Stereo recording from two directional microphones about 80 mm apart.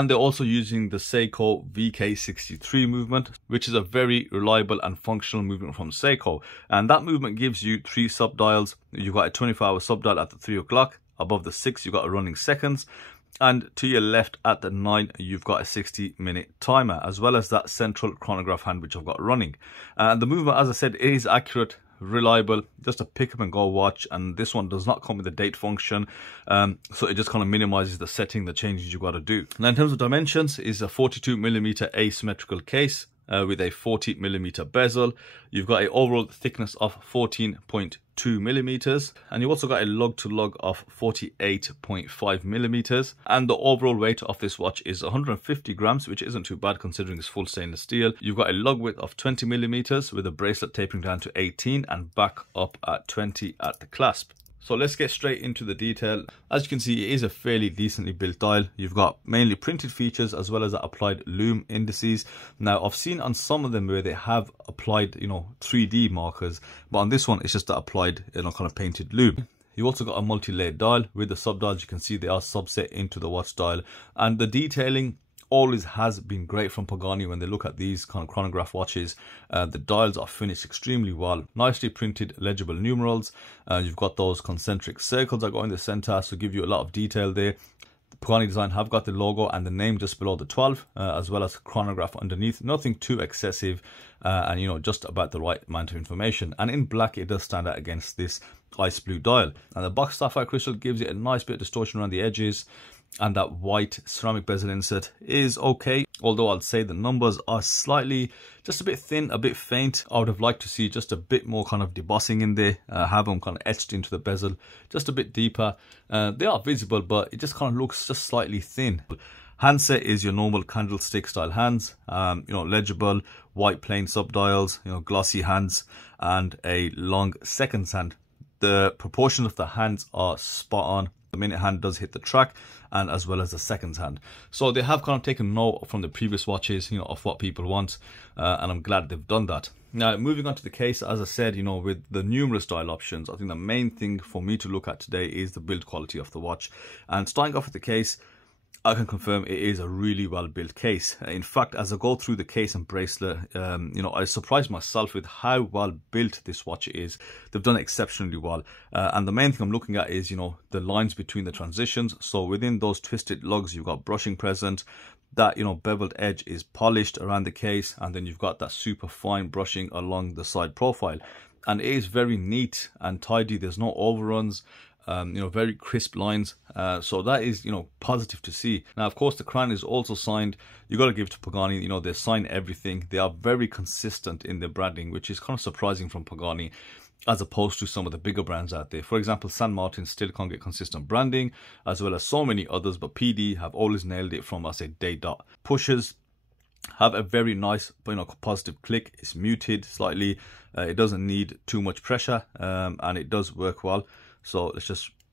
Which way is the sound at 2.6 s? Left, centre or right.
Left.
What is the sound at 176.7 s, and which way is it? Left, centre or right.
Speech, centre.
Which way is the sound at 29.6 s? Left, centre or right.
Right.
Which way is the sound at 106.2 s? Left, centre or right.
Centre.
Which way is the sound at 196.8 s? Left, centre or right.
Left.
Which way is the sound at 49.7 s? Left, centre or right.
Left.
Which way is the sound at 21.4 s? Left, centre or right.
Centre.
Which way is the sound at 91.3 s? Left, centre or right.
Left.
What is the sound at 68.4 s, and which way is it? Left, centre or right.
Speech, left.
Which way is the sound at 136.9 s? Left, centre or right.
Centre.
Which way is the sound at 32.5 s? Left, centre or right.
Centre.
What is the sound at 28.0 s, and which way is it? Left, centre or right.
Speech, centre.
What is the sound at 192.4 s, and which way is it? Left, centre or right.
Speech, centre.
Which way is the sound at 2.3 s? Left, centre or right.
Left.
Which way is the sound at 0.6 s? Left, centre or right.
Centre.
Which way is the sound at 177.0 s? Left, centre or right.
Left.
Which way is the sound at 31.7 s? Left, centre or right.
Centre.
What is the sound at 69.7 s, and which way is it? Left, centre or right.
Speech, left.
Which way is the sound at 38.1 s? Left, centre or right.
Right.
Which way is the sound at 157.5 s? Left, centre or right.
Left.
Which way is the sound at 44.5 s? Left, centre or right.
Centre.